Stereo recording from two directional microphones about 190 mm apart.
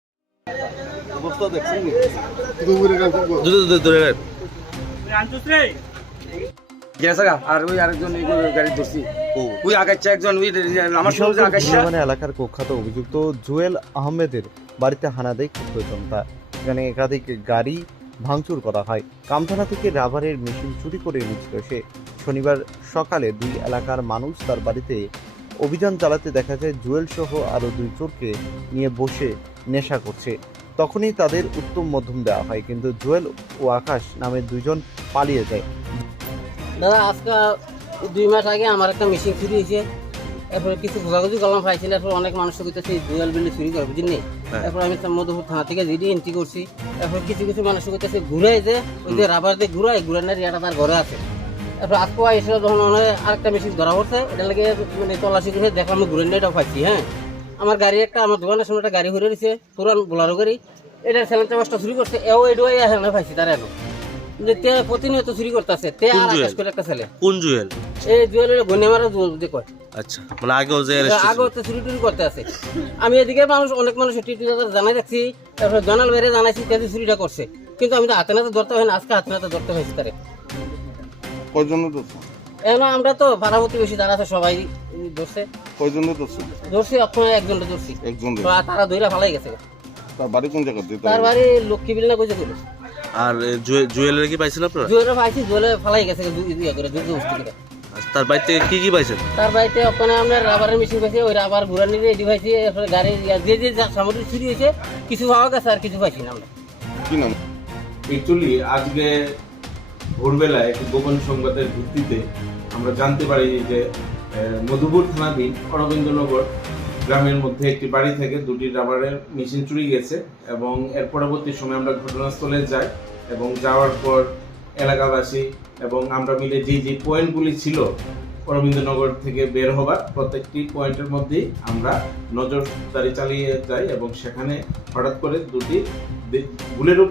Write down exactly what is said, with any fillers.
অবস্থা দেখছেন দুপুরে কাজ দুটো ধরে এলাকার কুখ্যাত অভিযুক্ত জুয়েল আহমেদের বাড়িতে হানা দেয় ক্ষুব্ধজনতা। এখানে একাধিক গাড়ি ভাঙচুর করা হয়। কামথানা থেকে রাবারের মেশিন চুরি করে এনেছিল সে। শনিবার সকালে দুই এলাকার মানুষ তার বাড়িতে অভিযান চালাতে দেখা যায় জুয়েল সহ আরো দুই চোরকে নিয়ে বসে নেশা করছে। তখনই তাদের উত্তম মধ্যম দেওয়া হয়, কিন্তু জুয়েল ও আকাশ নামের দুইজন পালিয়ে যায়। দাদা আজকে দুই মাস আগে আমার একটা মেশিন চুরি হয়েছে, এরপরে কিছু খোঁজাখুঁজি করলাম পাইছিল, এরপর অনেক মানুষের কাছে জুয়েল বিল্ডিং চুরি করে বুঝিনি। এরপর আমি মধুপুর থানা থেকে জিডি এন্ট্রি করছি। এরপর কিছু কিছু মানুষের কাছে ঘুরাই যে ওই যে রাবার দিয়ে ঘুরাই ঘুরানোর ইয়াটা তার ঘরে আছে। এরপর আজকে এসে যখন আরেকটা মেশিন ধরা পড়ছে, এটা লাগে মানে তল্লাশি করে দেখলাম আমি ঘুরানোটাও পাইছি। হ্যাঁ, আমার গাড়ি একটা আমার দোকানের সামনে একটা গাড়ি ঘুরে দিচ্ছে পুরান বোলারো গাড়ি, এটার স্যালেন্টার বাসটা চুরি করছে। এও এডুয়াই এখানে পাইছি তার এখন যে তে প্রতিনিয়ত চুরি করতেছে। তে আর আকাশ করে একটা ছেলে। কোন জুয়েল? এই জুয়েলের গনিমারা জুয়েল যে কয়। আচ্ছা, মানে আগেও যে আগেও তো চুরি টুরি করতে আছে। আমি এদিকে মানুষ অনেক মানুষ টিটি জানাই রাখছি, তারপর জনাল বাইরে জানাইছি তে চুরিটা করছে, কিন্তু আমি তো হাতে নাতে ধরতে হয় না। আজকে হাতে নাতে ধরতে হয়েছে তারে। কয়জন ধরছে? এখন আমরা তো ভাড়া প্রতিবেশী যারা আছে সবাই ধরছে। কয়জন ধরছে? ধরছি এখন একজন ধরছি, একজন তারা ধইরা ফালাই গেছে। তার বাড়ি কোন জায়গা? তার বাড়ি লক্ষ্মীবিল না কইছে কইলো। আর জুয়েলের কি পাইছেন আপনারা? জুয়েলের পাইছি, জুয়েলে ফালাই গেছে ইয়া করে যুদ্ধ বস্তু করে। তার বাড়িতে কি কি পাইছেন? তার বাড়িতে ওখানে আমরা রাবারের মেশিন পাইছি, ওই রাবার ঘুরানি রেডি পাইছি, এরপরে গাড়ি যে যে সামগ্রী চুরি হয়েছে কিছু পাওয়া গেছে আর কিছু পাইছি না আমরা। কি নাম? অ্যাকচুয়ালি আজকে ভোরবেলায় একটি গোপন সংবাদের ভিত্তিতে আমরা জানতে পারি যে মধুপুর থানাধীন অরবিন্দনগর গ্রামের মধ্যে একটি বাড়ি থেকে দুটি রাবারের মেশিন চুরি গেছে, এবং এর পরবর্তী সময় আমরা ঘটনাস্থলে যাই এবং যাওয়ার পর এলাকাবাসী এবং আমরা মিলে যে যে পয়েন্টগুলি ছিল অরবিন্দনগর থেকে বের হবার, প্রত্যেকটি পয়েন্টের মধ্যেই আমরা নজরদারি চালিয়ে যাই এবং সেখানে হঠাৎ করে দুটি বুলেট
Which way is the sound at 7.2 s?
10° left (ahead or behind).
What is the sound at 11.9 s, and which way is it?
Speech, 5° right (ahead or behind).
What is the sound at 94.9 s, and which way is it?
Speech, 25° left (ahead or behind).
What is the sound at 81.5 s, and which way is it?
Speech, 55° left (ahead or behind).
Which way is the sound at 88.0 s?
55° left (ahead or behind).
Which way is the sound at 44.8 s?
30° left (ahead or behind).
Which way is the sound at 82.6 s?
40° left (ahead or behind).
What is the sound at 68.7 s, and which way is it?
Speech, 25° left (ahead or behind).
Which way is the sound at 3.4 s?
5° right (ahead or behind).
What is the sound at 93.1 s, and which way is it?
Speech, 5° right (ahead or behind).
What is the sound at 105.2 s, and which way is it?
Speech, 30° left (ahead or behind).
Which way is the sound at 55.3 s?
35° left (ahead or behind).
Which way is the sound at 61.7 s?
30° left (ahead or behind).